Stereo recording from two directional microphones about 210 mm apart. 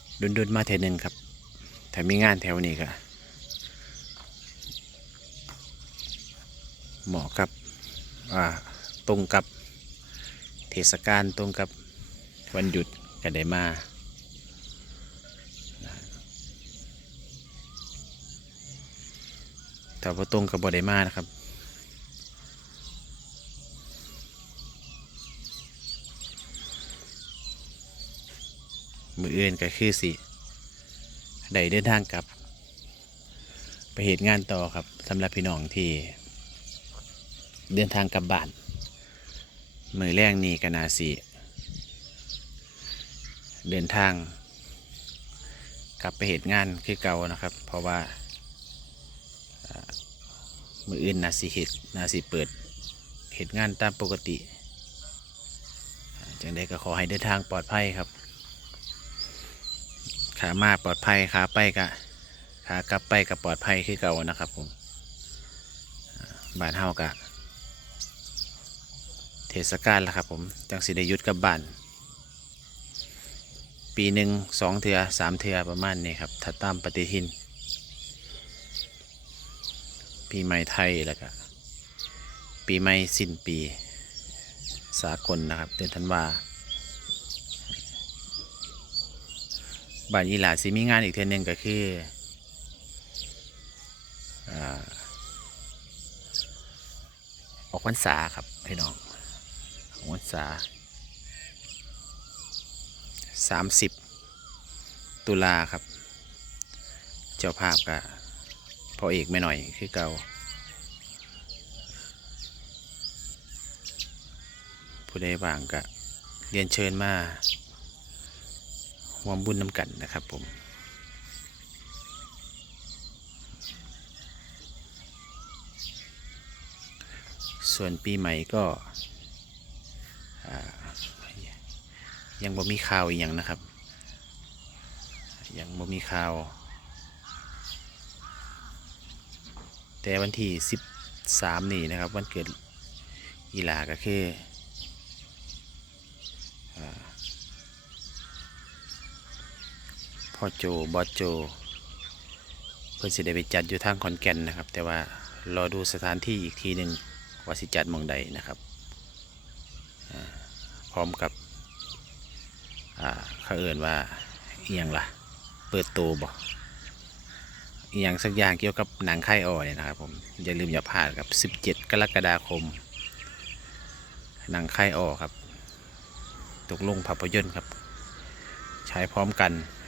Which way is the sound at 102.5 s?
50° left (ahead or behind).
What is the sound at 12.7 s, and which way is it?
Speech, 25° left (ahead or behind).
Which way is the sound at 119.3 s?
5° right (ahead or behind).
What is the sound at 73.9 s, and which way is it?
Speech, centre (ahead or behind).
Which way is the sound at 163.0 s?
5° right (ahead or behind).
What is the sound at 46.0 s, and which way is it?
Speech, centre (ahead or behind).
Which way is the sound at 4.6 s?
50° left (ahead or behind).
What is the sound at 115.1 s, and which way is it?
Speech, 5° right (ahead or behind).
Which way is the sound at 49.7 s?
10° right (ahead or behind).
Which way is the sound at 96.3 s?
45° left (ahead or behind).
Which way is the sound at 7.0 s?
Centre (ahead or behind).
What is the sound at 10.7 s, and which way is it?
Speech, 10° left (ahead or behind).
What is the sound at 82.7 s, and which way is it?
Speech, 5° right (ahead or behind).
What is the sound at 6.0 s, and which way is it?
Bird, 55° left (ahead or behind).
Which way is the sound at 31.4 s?
20° left (ahead or behind).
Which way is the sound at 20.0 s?
10° left (ahead or behind).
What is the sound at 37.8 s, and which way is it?
Speech, 35° left (ahead or behind).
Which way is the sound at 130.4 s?
5° right (ahead or behind).